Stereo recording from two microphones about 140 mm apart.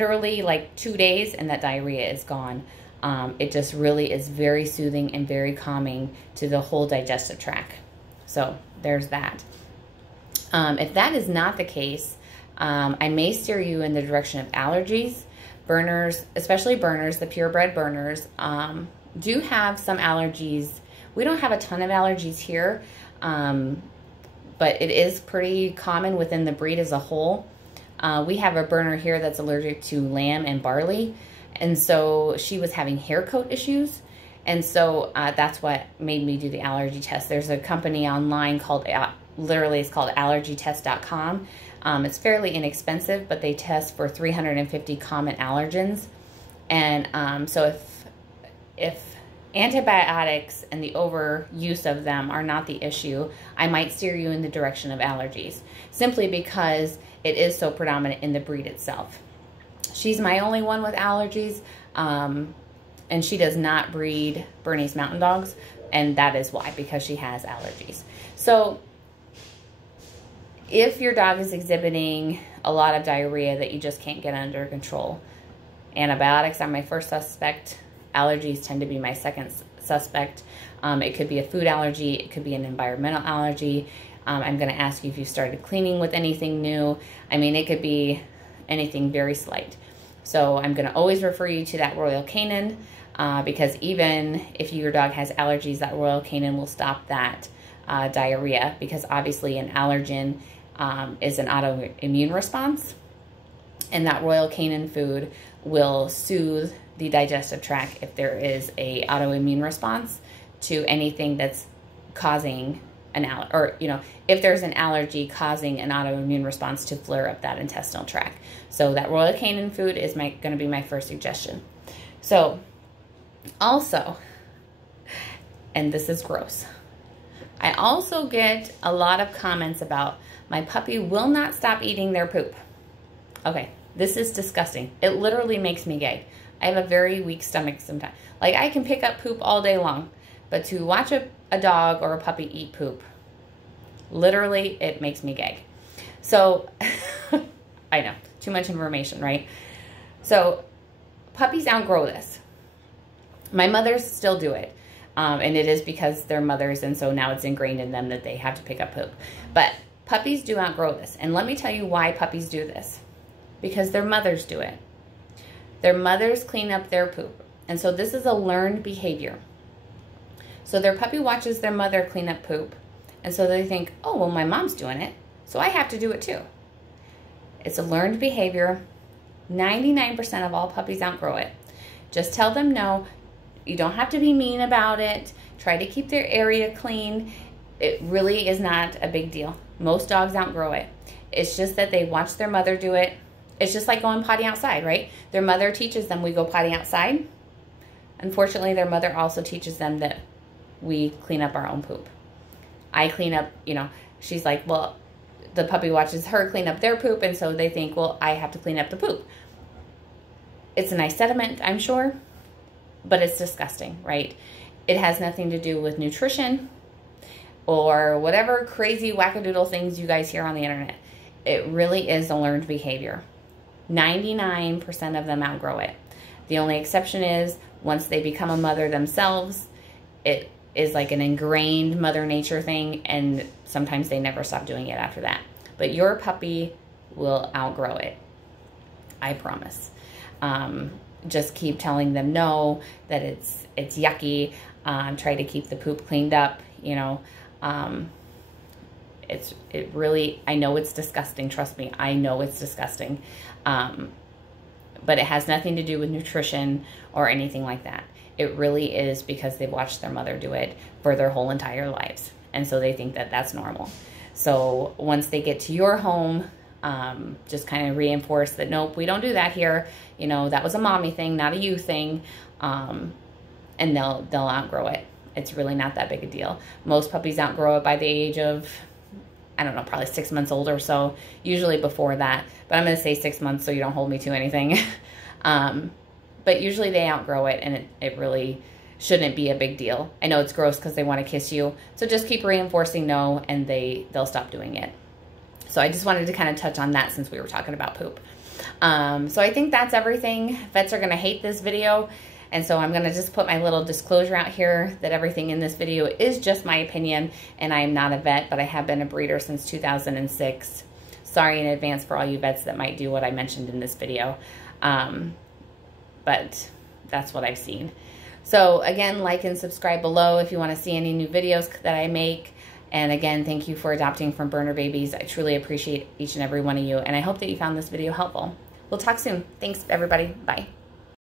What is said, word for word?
literally like two days and that diarrhea is gone. Um, it just really is very soothing and very calming to the whole digestive tract. So there's that. Um, if that is not the case, um, I may steer you in the direction of allergies. Berners, especially Berners, the purebred Berners, um, do have some allergies. We don't have a ton of allergies here, um, but it is pretty common within the breed as a whole. Uh, we have a Berner here that's allergic to lamb and barley, and so she was having hair coat issues, and so uh, that's what made me do the allergy test. There's a company online called, uh, literally it's called allergy test dot com. Um, it's fairly inexpensive, but they test for three hundred fifty common allergens. And um, so if, if antibiotics and the overuse of them are not the issue, I might steer you in the direction of allergies, simply because it is so predominant in the breed itself. She's my only one with allergies, um, and she does not breed Bernese Mountain Dogs, and that is why, because she has allergies. So if your dog is exhibiting a lot of diarrhea that you just can't get under control, antibiotics are my first suspect. Allergies tend to be my second suspect. Um, it could be a food allergy. It could be an environmental allergy. Um, I'm going to ask you if you started cleaning with anything new. I mean, it could be anything very slight. So I'm going to always refer you to that Royal Canin, uh, because even if your dog has allergies, that Royal Canin will stop that uh, diarrhea, because obviously an allergen Um, is an autoimmune response, and that Royal Canin food will soothe the digestive tract if there is a autoimmune response to anything that's causing an aller or you know if there's an allergy causing an autoimmune response to flare up that intestinal tract. So that Royal Canin food is my going to be my first suggestion. So also, and this is gross, I also get a lot of comments about my puppy will not stop eating their poop. Okay, this is disgusting. It literally makes me gag. I have a very weak stomach sometimes. Like, I can pick up poop all day long, but to watch a, a dog or a puppy eat poop, literally, it makes me gag. So, I know, too much information, right? So, puppies outgrow this. My mothers still do it. Um, and it is because they're mothers, and so now it's ingrained in them that they have to pick up poop. But puppies do outgrow this. And let me tell you why puppies do this. Because their mothers do it. Their mothers clean up their poop. And so this is a learned behavior. So their puppy watches their mother clean up poop. And so they think, oh, well, my mom's doing it, so I have to do it too. It's a learned behavior. ninety-nine percent of all puppies outgrow it. Just tell them no. You don't have to be mean about it. Try to keep their area clean. It really is not a big deal. Most dogs outgrow it. It's just that they watch their mother do it. It's just like going potty outside, right? Their mother teaches them we go potty outside. Unfortunately, their mother also teaches them that we clean up our own poop. I clean up, you know, she's like, well, the puppy watches her clean up their poop, and so they think, well, I have to clean up the poop. It's a nice sediment, I'm sure, but it's disgusting, right? It has nothing to do with nutrition or whatever crazy wackadoodle things you guys hear on the internet. It really is a learned behavior. ninety-nine percent of them outgrow it. The only exception is once they become a mother themselves, it is like an ingrained Mother Nature thing, and sometimes they never stop doing it after that. But your puppy will outgrow it. I promise. Um, just keep telling them no, that it's it's yucky. Um, try to keep the poop cleaned up, you know. Um, it's it really, I know it's disgusting. Trust me, I know it's disgusting. Um, but it has nothing to do with nutrition or anything like that. It really is because they've watched their mother do it for their whole entire lives. And so they think that that's normal. So once they get to your home, um, just kind of reinforce that, nope, we don't do that here. You know, that was a mommy thing, not a you thing. Um, and they'll, they'll outgrow it. It's really not that big a deal. Most puppies outgrow it by the age of, I don't know, probably six months old or so, usually before that. But I'm going to say six months so you don't hold me to anything. um, But usually they outgrow it, and it, it really shouldn't be a big deal. I know it's gross because they want to kiss you. So just keep reinforcing no, and they, they'll stop doing it. So I just wanted to kind of touch on that since we were talking about poop. Um, so I think that's everything. Vets are going to hate this video. And so I'm going to just put my little disclosure out here that everything in this video is just my opinion. And I'm not a vet, but I have been a breeder since two thousand six. Sorry in advance for all you vets that might do what I mentioned in this video. Um... But that's what I've seen. So again, like and subscribe below if you want to see any new videos that I make. And again, thank you for adopting from Berner Babies. I truly appreciate each and every one of you. And I hope that you found this video helpful. We'll talk soon. Thanks, everybody. Bye.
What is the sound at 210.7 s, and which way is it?
A woman's voice, 15° left (ahead or behind).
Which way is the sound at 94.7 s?
15° left (ahead or behind).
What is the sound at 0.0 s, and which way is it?
Speech, 15° left (ahead or behind).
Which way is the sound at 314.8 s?
15° left (ahead or behind).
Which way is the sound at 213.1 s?
15° left (ahead or behind).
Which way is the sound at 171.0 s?
15° left (ahead or behind).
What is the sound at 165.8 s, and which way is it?
A woman's voice, 10° left (ahead or behind).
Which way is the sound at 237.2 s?
15° left (ahead or behind).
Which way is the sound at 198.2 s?
15° left (ahead or behind).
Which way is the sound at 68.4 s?
15° left (ahead or behind).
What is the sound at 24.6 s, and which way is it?
A woman's voice, 15° left (ahead or behind).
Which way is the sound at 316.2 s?
15° left (ahead or behind).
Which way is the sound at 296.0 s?
15° left (ahead or behind).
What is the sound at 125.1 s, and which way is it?
Speech, 15° left (ahead or behind).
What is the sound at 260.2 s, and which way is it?
Speech, 15° left (ahead or behind).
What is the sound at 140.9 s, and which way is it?
Speech, 15° left (ahead or behind).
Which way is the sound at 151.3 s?
15° left (ahead or behind).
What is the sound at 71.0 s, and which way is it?
A woman's voice, 15° left (ahead or behind).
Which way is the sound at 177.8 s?
15° left (ahead or behind).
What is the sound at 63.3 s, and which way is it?
Speech, 15° left (ahead or behind).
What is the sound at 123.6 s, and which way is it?
Speech, 5° left (ahead or behind).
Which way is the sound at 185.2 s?
15° left (ahead or behind).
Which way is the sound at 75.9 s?
15° left (ahead or behind).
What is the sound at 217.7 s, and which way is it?
Speech, 15° left (ahead or behind).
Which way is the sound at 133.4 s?
15° left (ahead or behind).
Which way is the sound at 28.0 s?
15° left (ahead or behind).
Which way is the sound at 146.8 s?
15° left (ahead or behind).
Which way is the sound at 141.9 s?
15° left (ahead or behind).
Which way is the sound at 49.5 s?
10° left (ahead or behind).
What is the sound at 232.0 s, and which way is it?
Speech, 15° left (ahead or behind).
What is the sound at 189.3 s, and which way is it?
A woman's voice, 10° left (ahead or behind).